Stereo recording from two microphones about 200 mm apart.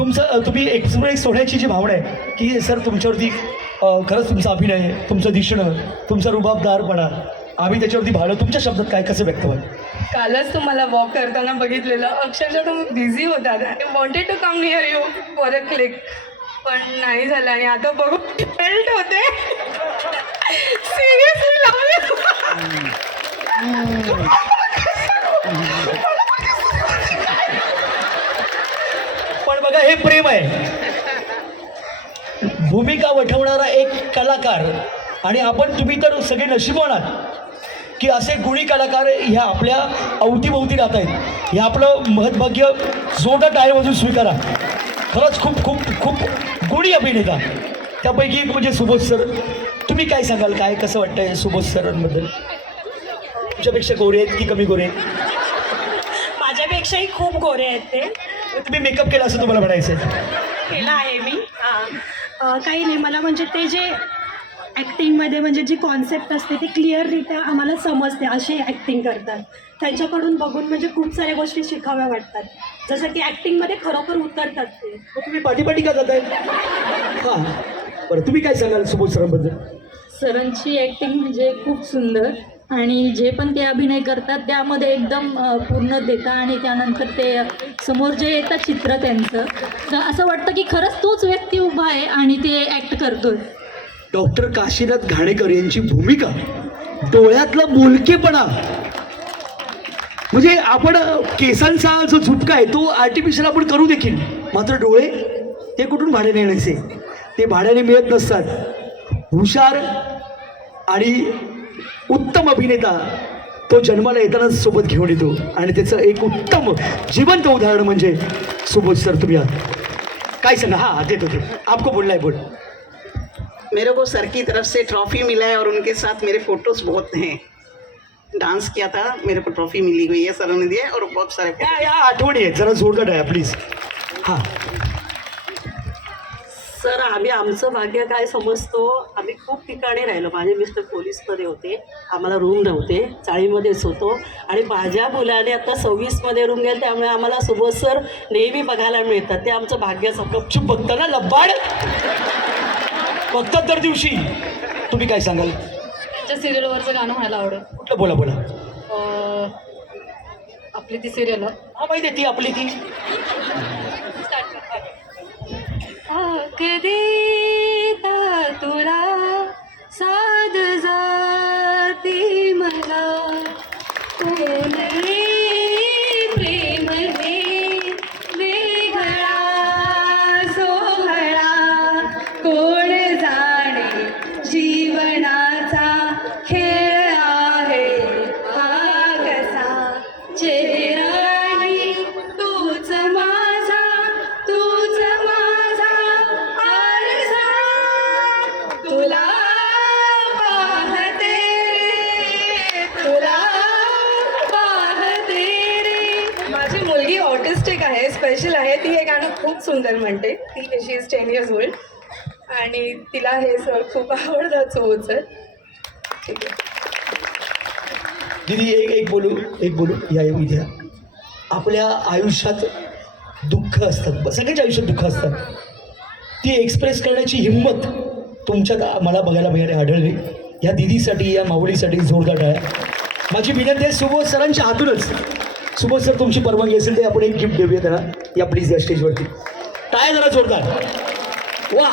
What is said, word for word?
तुमचं तुम्ही एक्सप्रेस सोहळ्याची जी भावना आहे की सर तुमच्यावरती खरंच तुमचा अभिनय, तुमचं दिसणं, तुमचा रुबाबदारपणा, आम्ही त्याच्यावरती भावलं, तुमच्या शब्दात काय कसं व्यक्त होईल? कालच तुम्हाला वॉक करताना बघितलेलं, अक्षरशः तुम्ही बिझी होता, I wanted to come here you for a click, पण नाही झालं आणि आता बघू फेल्ट होते. सिरियसली लावले पण बघा हे प्रेम आहे. भूमिका वठवणारा एक कलाकार, आणि आपण तुम्ही तर सगळे नशीबवान आहात की असे गुणी कलाकार ह्या आपल्या अवतीभोवती राहत आहेत. हे आपलं महत्भाग्य जोरदार टाळ्यांमधून स्वीकारा. खरंच खूप खूप खूप गुणी अभिनेता. त्यापैकी एक म्हणजे सुबोध सर. तुम्ही काय सांगाल, काय कसं वाटतंय सुबोध सरांबद्दल? तुमच्यापेक्षा गोरे आहेत की कमी गोरे आहेत? माझ्यापेक्षाही खूप गोरे आहेत ते. तुम्ही मेकअप केला असं तुम्हाला म्हणायचं? केला आहे मी. हां, काही नाही, मला म्हणजे ते जे ॲक्टिंगमध्ये म्हणजे जी कॉन्सेप्ट असते ती क्लिअररित्या आम्हाला समजते, अशी ॲक्टिंग करतात. त्यांच्याकडून बघून म्हणजे खूप साऱ्या गोष्टी शिकाव्या वाटतात, जसं की ॲक्टिंगमध्ये खरोखर उतरतात ते. तुम्ही पाठीपाठी का जात आहे? हां, बरं, तुम्ही काय सांगाल सुबोध सरांबद्दल? सरांची ॲक्टिंग म्हणजे खूप सुंदर, आणि जे पण ते अभिनय करतात त्यामध्ये एकदम पूर्ण देतात, आणि त्यानंतर ते समोर जे येतं चित्र त्यांचं, तर असं वाटतं की खरंच तोच व्यक्ती उभा आहे आणि ते ॲक्ट करतो. डॉक्टर काशीनाथ घाणेकर यांची भूमिका, डोळ्यातला बोलकेपणा, म्हणजे आपण केसांचा जो झुपका आहे तो आर्टिफिशियल आपण करू देखील, मात्र डोळे ते कुठून भाड्याने आणायचे? ते भाड्याने मिळत नसतात. हुशार आणि उत्तम अभिनेता तो जन्माला येतानाच सोबत घेऊन येतो, आणि त्याचं एक उत्तम जिवंत उदाहरण म्हणजे सुबोध सर तुम्ही आहात. काय सांगा? हाँ देतो तो आपको बोलना है, बोल. मेरे को सर की तरफ से ट्रॉफ़ी मिला है और उनके साथ मेरे फोटोज़ बहुत हैं. डांस किया था, मेरे को ट्रॉफ़ी मिली हुई है, सर ने दिया, और बहुत सारे या, या आठवणी आहे, जरा जोरदार आहे प्लीज. हां सर, आम्ही आमचं भाग्य काय समजतो, आम्ही खूप ठिकाणी राहिलो. माझे मिस्टर पोलीसमध्ये होते, आम्हाला रूम नव्हते, चाळीमध्येच होतो, आणि माझ्या मुलाने आता सव्वीसमध्ये रूम गेले, त्यामुळे आम्हाला सुबोध सर नेहमी बघायला मिळतात. ते आमचं भाग्याचं. गपचूप बघताना लब्बाड बघतात दर दिवशी. तुम्ही काय सांगाल? त्यांच्या सिरियलवरचं गाणं म्हणायला आवडेल. कुठलं? बोला बोला. आपली ती सिरियल. हा माहिती आहे ती, आपली ती. देता तुला साध जाती मला कोणी प्रेम दे वेगळा सोहळा, कोण जाणे जीवनाचा खेळ आहे हा कसा, चेहराही तूच माझा तूच तुला पाहते तुला पाहते रे. माझी मुलगी ऑटिस्टिक आहे, स्पेशल आहे. ती हे गाणं खूप सुंदर म्हणते. ती शी इज टेन इयर्स ओल्ड, आणि तिला हे सर खूप आवडतात सुबोध सर. ठीक आहे दीदी, एक एक बोलू एक बोलू या विद्या. आपल्या आयुष्यात दुःख असतात, सगळ्यांच्या आयुष्यात दुःख असतात. ती एक्सप्रेस करण्याची हिंमत तुमच्यात मला बघायला मिळाली, आढळली. या दिदीसाठी, या माऊलीसाठी जोरदार टाळ्या. माझी विनंती आहे सुबोध सरांच्या हातूनच, सुबोध सर तुमची परवानगी असेल तर आपण एक गिफ्ट देऊया त्यांना. या प्लीज या स्टेजवरती टाळ्या जरा जोरदार. वा.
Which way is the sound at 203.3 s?
40° right (ahead or behind).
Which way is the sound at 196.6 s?
45° right (ahead or behind).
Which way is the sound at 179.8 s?
50° right (ahead or behind).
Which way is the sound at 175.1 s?
40° right (ahead or behind).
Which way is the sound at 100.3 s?
50° right (ahead or behind).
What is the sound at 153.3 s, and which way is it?
A woman's voice, 30° right (ahead or behind).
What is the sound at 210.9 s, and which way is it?
A woman's voice, 45° right (ahead or behind).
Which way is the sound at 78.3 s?
55° right (ahead or behind).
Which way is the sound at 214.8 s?
40° right (ahead or behind).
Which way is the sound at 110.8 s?
45° right (ahead or behind).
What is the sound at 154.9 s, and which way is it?
A woman's voice, 30° right (ahead or behind).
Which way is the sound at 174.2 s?
50° right (ahead or behind).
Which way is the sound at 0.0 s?
35° right (ahead or behind).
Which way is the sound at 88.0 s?
60° right (ahead or behind).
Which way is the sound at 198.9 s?
40° right (ahead or behind).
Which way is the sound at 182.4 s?
45° right (ahead or behind).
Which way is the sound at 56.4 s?
30° right (ahead or behind).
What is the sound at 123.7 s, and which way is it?
A man's voice, 55° right (ahead or behind).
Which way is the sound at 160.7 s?
30° right (ahead or behind).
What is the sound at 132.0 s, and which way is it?
A woman's voice, 40° right (ahead or behind).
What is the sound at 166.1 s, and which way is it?
Female singing, 35° right (ahead or behind).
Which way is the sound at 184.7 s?
45° right (ahead or behind).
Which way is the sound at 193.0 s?
45° right (ahead or behind).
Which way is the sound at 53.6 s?
35° right (ahead or behind).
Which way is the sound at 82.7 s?
60° right (ahead or behind).